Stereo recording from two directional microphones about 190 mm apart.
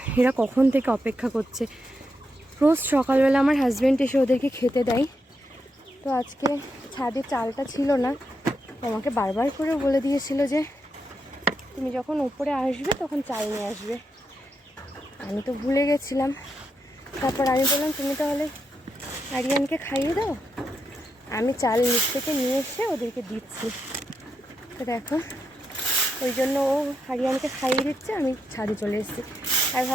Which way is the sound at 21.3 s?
15° left (ahead or behind).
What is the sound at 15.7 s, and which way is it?
Speech, 15° left (ahead or behind).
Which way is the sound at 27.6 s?
10° left (ahead or behind).